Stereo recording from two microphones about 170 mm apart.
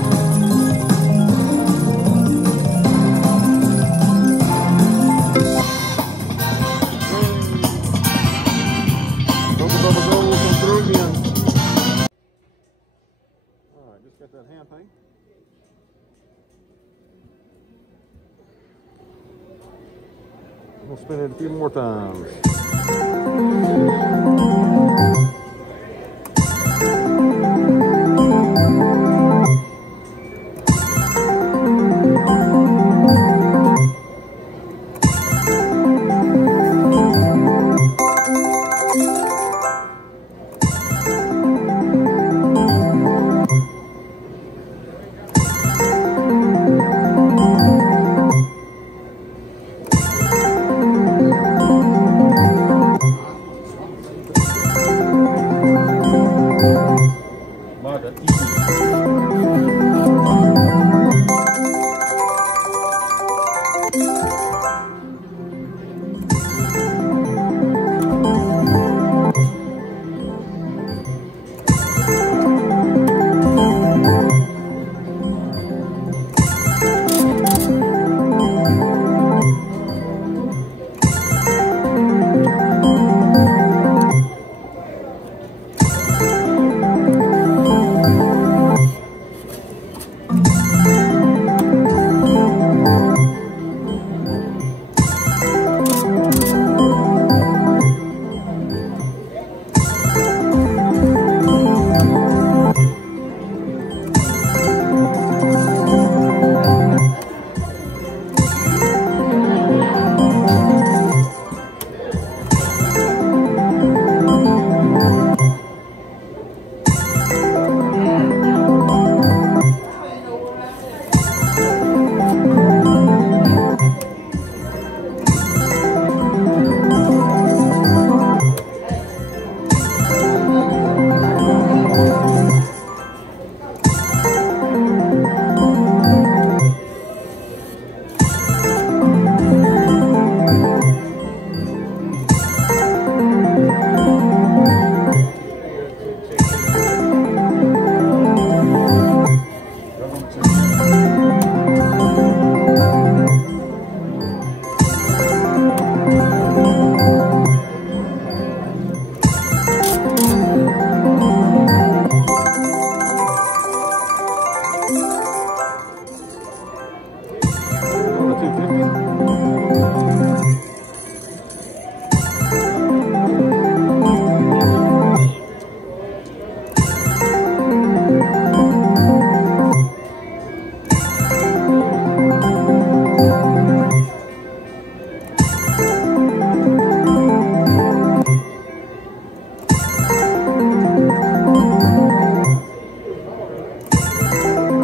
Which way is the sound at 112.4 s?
35° left (ahead or behind).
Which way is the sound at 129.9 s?
35° left (ahead or behind).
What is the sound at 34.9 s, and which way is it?
Music, 30° left (ahead or behind).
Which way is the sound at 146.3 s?
35° left (ahead or behind).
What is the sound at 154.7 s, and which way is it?
Music, 35° left (ahead or behind).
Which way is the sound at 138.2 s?
35° left (ahead or behind).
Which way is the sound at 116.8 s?
35° left (ahead or behind).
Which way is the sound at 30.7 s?
30° left (ahead or behind).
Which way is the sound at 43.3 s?
35° left (ahead or behind).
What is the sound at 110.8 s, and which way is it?
Organ, 40° left (ahead or behind).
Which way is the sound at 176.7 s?
30° left (ahead or behind).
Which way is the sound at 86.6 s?
35° left (ahead or behind).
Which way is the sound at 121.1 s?
35° left (ahead or behind).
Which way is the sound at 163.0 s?
35° left (ahead or behind).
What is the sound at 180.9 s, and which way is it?
Music, 30° left (ahead or behind).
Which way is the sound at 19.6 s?
40° left (ahead or behind).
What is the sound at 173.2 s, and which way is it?
Music, 35° left (ahead or behind).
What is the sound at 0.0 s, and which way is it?
Music, 40° left (ahead or behind).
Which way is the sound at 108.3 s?
35° left (ahead or behind).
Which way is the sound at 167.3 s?
35° left (ahead or behind).